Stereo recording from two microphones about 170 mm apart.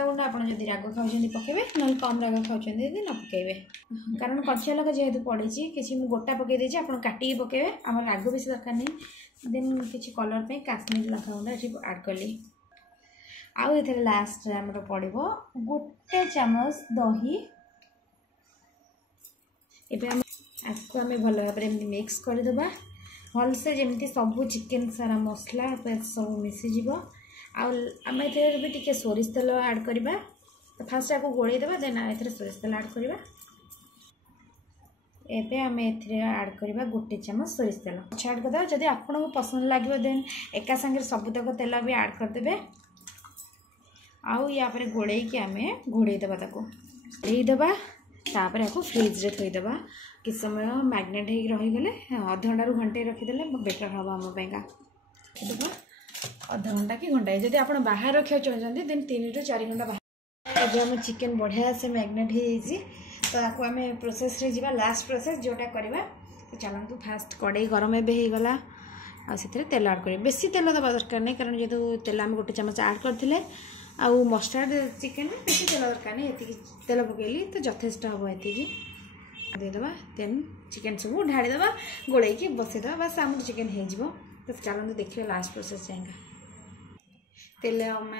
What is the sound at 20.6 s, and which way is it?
Speech, 55° left (ahead or behind).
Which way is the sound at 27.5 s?
70° left (ahead or behind).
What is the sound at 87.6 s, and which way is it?
A woman's voice, 60° left (ahead or behind).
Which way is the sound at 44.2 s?
40° left (ahead or behind).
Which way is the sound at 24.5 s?
65° left (ahead or behind).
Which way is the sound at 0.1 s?
40° left (ahead or behind).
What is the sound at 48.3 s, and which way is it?
Speech, 35° left (ahead or behind).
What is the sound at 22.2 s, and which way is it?
A woman's voice, 65° left (ahead or behind).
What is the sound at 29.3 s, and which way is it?
A woman's voice, 60° left (ahead or behind).